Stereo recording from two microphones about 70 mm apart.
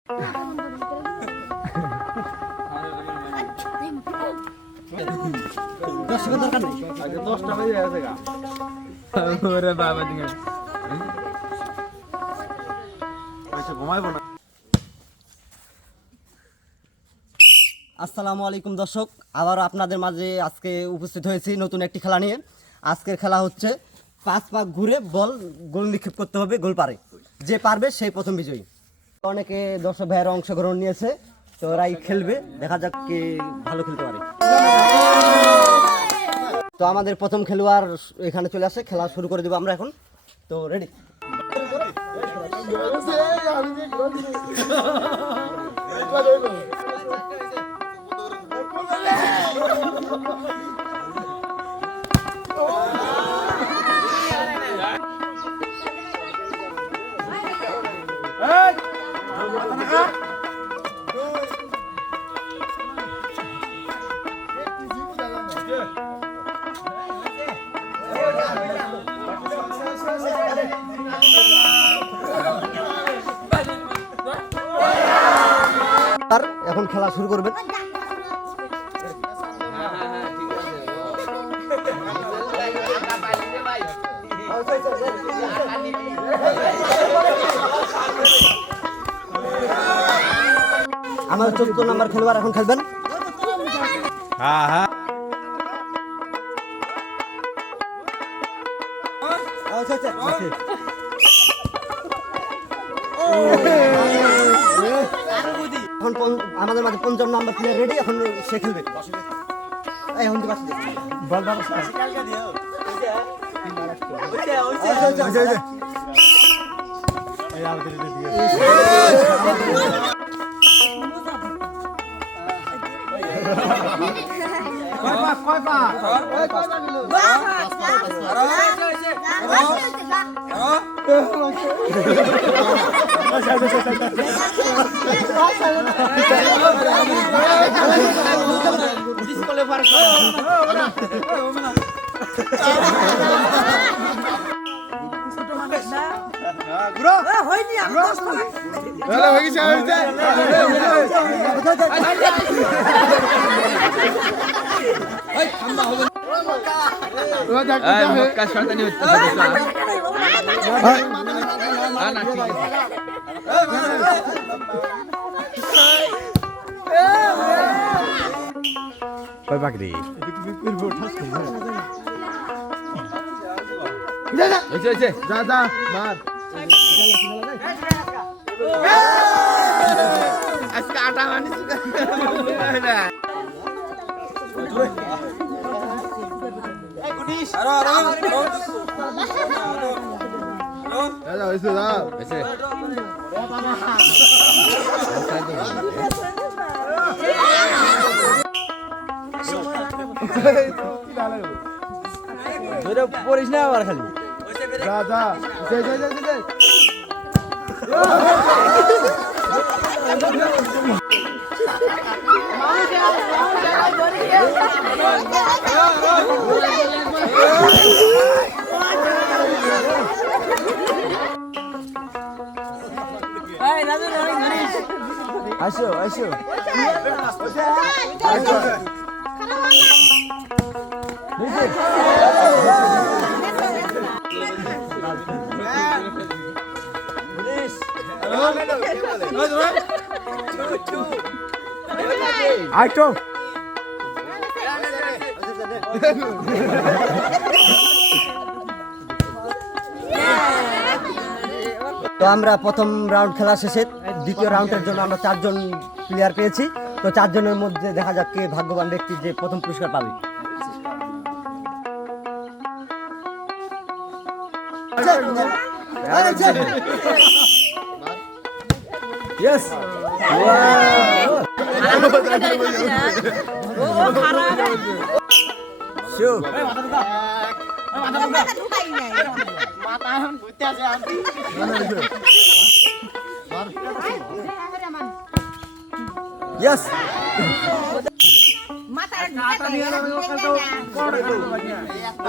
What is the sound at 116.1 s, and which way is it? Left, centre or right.
Whistle, left.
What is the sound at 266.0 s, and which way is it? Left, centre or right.
Speech, right.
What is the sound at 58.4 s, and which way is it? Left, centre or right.
Music, left.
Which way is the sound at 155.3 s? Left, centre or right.
Left.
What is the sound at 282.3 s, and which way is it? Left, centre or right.
Whistle, left.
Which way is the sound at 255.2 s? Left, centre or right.
Left.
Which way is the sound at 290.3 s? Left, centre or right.
Left.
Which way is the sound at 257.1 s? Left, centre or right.
Left.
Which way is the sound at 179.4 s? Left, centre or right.
Right.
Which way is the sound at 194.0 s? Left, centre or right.
Left.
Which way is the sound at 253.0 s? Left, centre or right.
Left.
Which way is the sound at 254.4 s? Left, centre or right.
Left.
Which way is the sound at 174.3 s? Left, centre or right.
Centre.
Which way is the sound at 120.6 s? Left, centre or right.
Left.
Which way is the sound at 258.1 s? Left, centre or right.
Left.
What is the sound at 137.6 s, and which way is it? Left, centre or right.
Speech, right.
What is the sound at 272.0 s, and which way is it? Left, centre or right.
Speech, centre.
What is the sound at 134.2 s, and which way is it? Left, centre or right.
Speech, centre.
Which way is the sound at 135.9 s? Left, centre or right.
Right.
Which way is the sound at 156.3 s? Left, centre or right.
Left.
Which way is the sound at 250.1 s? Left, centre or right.
Centre.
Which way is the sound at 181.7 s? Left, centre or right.
Centre.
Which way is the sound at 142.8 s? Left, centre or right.
Right.